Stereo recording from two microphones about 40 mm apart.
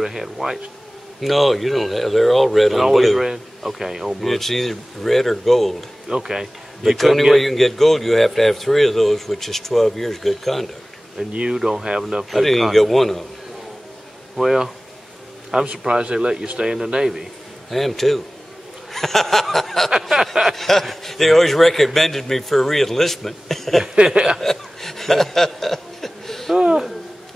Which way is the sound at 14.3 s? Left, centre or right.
Centre.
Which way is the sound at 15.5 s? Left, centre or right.
Centre.